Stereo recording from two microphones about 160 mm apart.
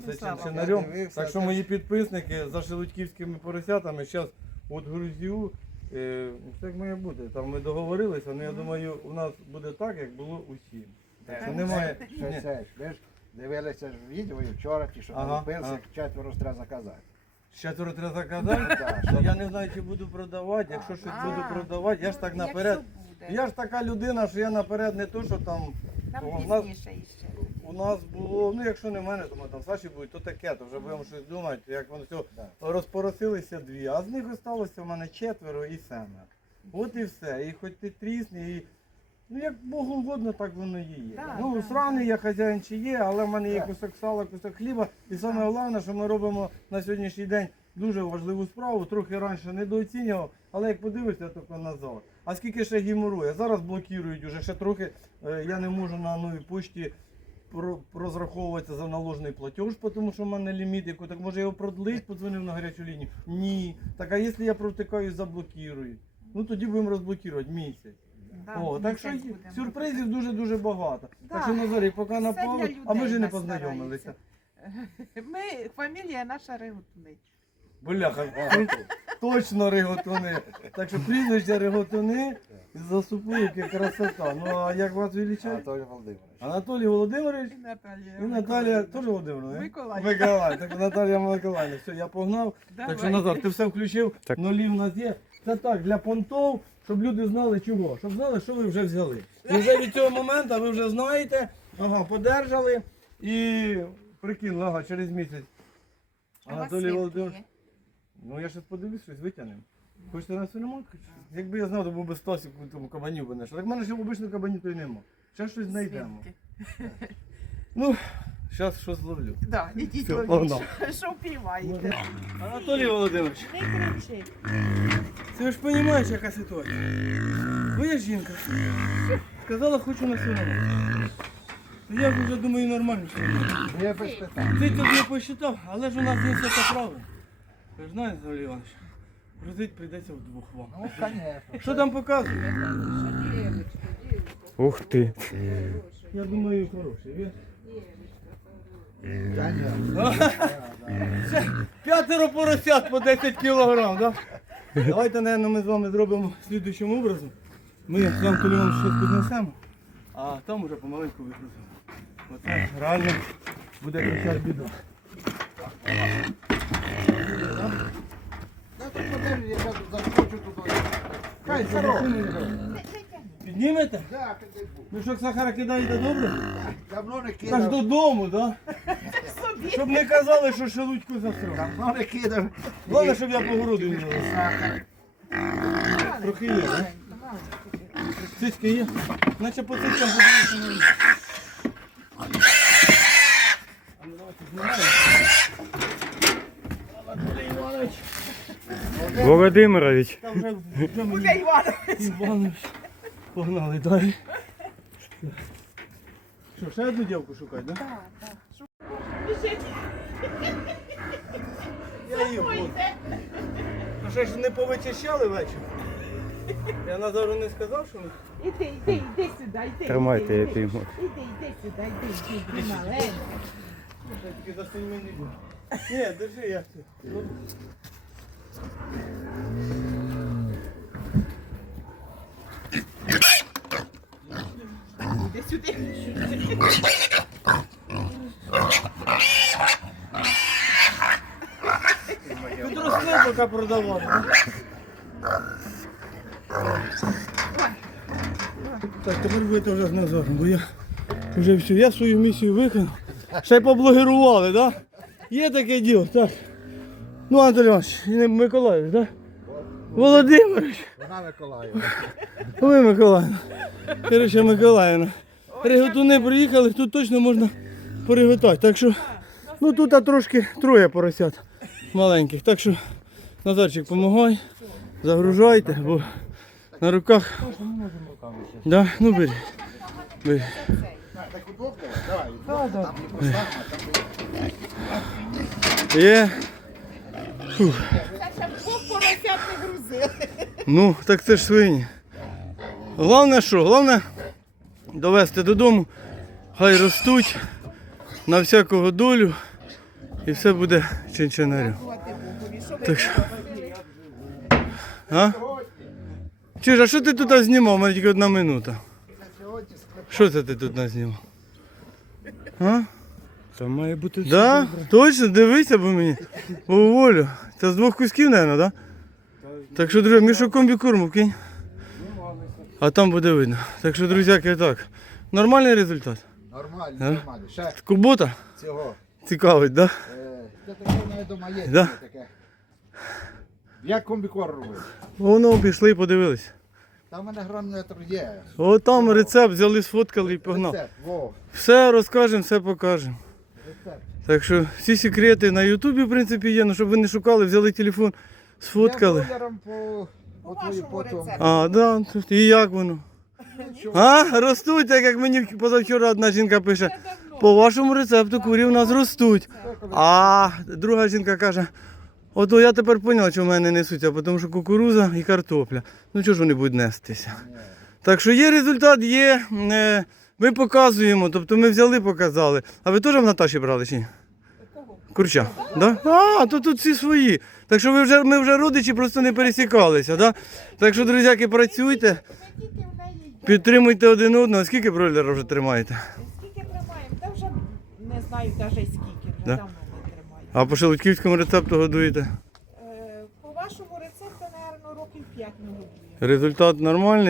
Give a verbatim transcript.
Це чинчинарем. Так що мої підписники за шелудьківськими поросятами зараз от грузю. Е, все як має бути. Там ми договорилися, але я думаю, у нас буде так, як було усім. Це немає. Ви ж дивилися ж відео і вчора, ті, що ага, пилися, ага. четверо треба заказати. Четверо треба заказати? Так. Я не знаю, чи буду продавати, якщо щось а, буду продавати, я ж так наперед. Я ж така людина, що я наперед не то, що там. Нам у нас, іще. У нас було, ну якщо не в мене, то ми там Саші будуть, то таке, то вже будемо щось думати, як воно все. Розпоросилися дві, а з них залишилося в мене четверо і семеро. От і все. І хоч ти трісни, і ну як Богу угодно, так воно і є. Да, ну да, сраний я хазяїн чи є, але в мене є кусок сала, кусок хліба. І саме головне, що ми робимо на сьогоднішній день дуже важливу справу, трохи раніше недооцінював, але як подивишся, тільки назад. А скільки ще геморою? Зараз блокують, вже ще трохи, я не можу на новій пошті розраховуватися за наложений платеж, тому що в мене ліміт, який, так може його продлить, подзвонив на гарячу лінію? Ні. Так а якщо я протикаю, заблокують? Ну тоді будемо розблокувати місяць. Да, О, так що сюрпризів дуже-дуже багато. Да. Так що, Назарій, поки напав, а ми ж не познайомилися. Ми, фамілія наша Риготуни. Бляха, точно Риготуни. Так що прізвище Риготуни за супуйки красота. Ну а як вас величать? Анатолій Володимирович. Анатолій Володимирович? І Наталія. І Наталія теж Володимировна? Миколаївна. Миколаївна. Так Наталія Миколаївна. Все, я погнав. Давай. Так що, Назар, ти все включив, так. Нулі в нас є. Це так, для понтов, щоб люди знали чого. Щоб знали, що ви вже взяли. І вже від цього моменту ви вже знаєте, ага, подержали і прикинь, ага, через місяць. Анатолій Володимирович. Ну я зараз подивлюсь, щось витягнемо. Хочете на свиноматку? Якби я знав, то був би Стасик у тому кабанів би знайшов. Так в мене ще обичних кабанів то й нема. Ще щось знайдемо. Ну, зараз щось зловлю. Так, да, ідіть ловіть, що впіваєте. Анатолій Володимирович. Не кричи. Ти ж розумієш, яка ситуація? Твоя жінка сказала, хочу на свиноматку. Я вже думаю, нормально. Я посчитав. Ти тут не посчитав, але ж у нас є все правильно. Ви ж знаєте, Анатолій Іванович, грузити прийдеться вдвох вам. Ну, звісно. Що там показує? Ух ти. Я думаю, хороший. П'ятеро поросят по десять кілограм, так? Давайте, мабуть, ми з вами зробимо слідуючим образом. Ми з Анатолієм Івановичем щось піднесемо, а там вже помаленьку вигрузимо. Оце реально буде кричати біда. Хай, піднімете? Так, ну що, сахара кидаєте добре? Давно не кидав. Аж додому, так? Щоб не казали, що шелудьку засрав. Давно не кидав. Головне, щоб я по городу не робив. Трохи є, так? Цицьки є? Наче по цицькам подивитися не є. А ну давайте знімаємо. Анатолій Іванович. Володимирович. Там вже, вже Іванович. Іванович. Погнали далі. Що, ще одну дівку шукати, да? Так, так. Я її буду. Ну що ж не повичищали вечір? Я Назару не сказав, що... Іди, іди, іди сюди, іди. Тримайте, я пійму. Іди, іди сюди, іди, іди, маленька. Я тільки за спиньми не буду. Ні, держи, як ти. Іди сюди. Тут росли, поки продавали. Так, тепер будете вже з Назаром, бо я вже все, я свою місію виконав. Ще й поблогерували, так? Да? Є таке діло, так. Ну, Анатолій Іванович, Миколаївич, так? Да? Володимирович. Вона Миколаївна. Ви Миколаївна. Короче, Миколаївна. Реготуни приїхали, тут точно можна переготати. Так що, ну тут трошки троє поросят маленьких. Так що, Назарчик, помагай, загружайте, бо на руках. Да? Ну бери. Бери. Так удобно? Давай. Там не поставимо, є. Фух. Поросят не грузили. Ну, так це ж свині. Головне що? Головне довести додому, хай ростуть на всякого долю і все буде чин-чинарем. Так що... А? Чиж, а що ти тут знімав? У мене тільки одна минута. Що це ти тут назнімав? А? Це має бути все. Да? Точно? Дивися бо мені. Поволю. Це з двох кусків, мабуть, так? Так що, друзі, мішок комбікорму кинь. А там буде видно. Так що, друзяки, так. Нормальний результат? Нормальний, а? Нормальний. Ще кубота? Цього. Цікавить, так? Да? Е, це таке навіть дома є. Да? Таке. Як комбікорм робив? Воно пішли і подивились. Там у мене гранулятор є. О, там рецепт взяли, сфоткали і погнали. Рецепт, во. Все розкажемо, все покажемо. Рецепт. Так що всі секрети на ютубі, в принципі, є, ну щоб ви не шукали, взяли телефон, сфоткали. Я по, по твою потом. А, да, і як воно? А, ростуть, так як мені позавчора одна жінка пише, по вашому рецепту курі в нас ростуть. А друга жінка каже, ото я тепер зрозумів, що в мене несуться, тому що кукурудза і картопля. Ну чого ж вони будуть нестися? Так що є результат, є, ми показуємо, тобто ми взяли, показали. А ви теж в Наташі брали чи ні? Курча, да? А, то тут всі свої. Так що ви вже, ми вже родичі, просто не пересікалися, да? Так що, друзяки, працюйте, підтримуйте один одного. Скільки бройлерів вже тримаєте? Скільки тримаємо? Та вже не знаю навіть скільки, вже да? Давно не тримаємо. А по шелудьківському рецепту годуєте? Е, по вашому рецепту, мабуть, років п'ять не годуємо. Результат нормальний?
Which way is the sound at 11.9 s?
10° right (ahead or behind).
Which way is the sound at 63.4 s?
20° left (ahead or behind).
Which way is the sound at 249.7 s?
80° left.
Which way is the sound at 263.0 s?
25° left (ahead or behind).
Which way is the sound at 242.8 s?
5° left (ahead or behind).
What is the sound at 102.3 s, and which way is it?
A man's voice, 80° left.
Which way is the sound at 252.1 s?
35° left (ahead or behind).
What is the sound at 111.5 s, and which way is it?
Speech, 15° left (ahead or behind).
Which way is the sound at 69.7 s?
20° left (ahead or behind).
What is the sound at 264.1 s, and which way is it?
A man's voice, 35° left (ahead or behind).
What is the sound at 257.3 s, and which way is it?
Speech, 30° left (ahead or behind).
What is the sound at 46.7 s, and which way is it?
A man's voice, 15° left (ahead or behind).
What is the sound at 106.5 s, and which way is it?
Speech, centre (ahead or behind).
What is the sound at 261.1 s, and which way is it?
Speech, 35° right (ahead or behind).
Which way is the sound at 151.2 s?
30° left (ahead or behind).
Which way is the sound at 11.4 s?
10° left (ahead or behind).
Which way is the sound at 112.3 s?
15° left (ahead or behind).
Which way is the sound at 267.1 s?
45° left (ahead or behind).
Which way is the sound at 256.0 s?
60° left (ahead or behind).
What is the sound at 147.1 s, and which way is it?
Speech, 50° right (ahead or behind).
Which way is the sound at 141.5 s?
Centre (ahead or behind).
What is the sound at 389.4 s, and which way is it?
A man's voice, 15° left (ahead or behind).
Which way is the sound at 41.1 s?
5° left (ahead or behind).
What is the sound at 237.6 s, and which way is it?
Pig, 20° left (ahead or behind).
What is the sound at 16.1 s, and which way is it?
Speech, 15° right (ahead or behind).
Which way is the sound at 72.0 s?
20° left (ahead or behind).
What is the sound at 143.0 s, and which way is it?
Speech, 45° right (ahead or behind).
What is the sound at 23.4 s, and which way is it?
Speech, 15° left (ahead or behind).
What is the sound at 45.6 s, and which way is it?
Speech, 15° left (ahead or behind).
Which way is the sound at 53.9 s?
15° left (ahead or behind).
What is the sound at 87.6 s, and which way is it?
A woman's voice, 5° left (ahead or behind).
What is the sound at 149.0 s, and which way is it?
Speech, 65° right (ahead or behind).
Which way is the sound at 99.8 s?
40° left (ahead or behind).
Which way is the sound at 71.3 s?
5° left (ahead or behind).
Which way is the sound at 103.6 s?
20° left (ahead or behind).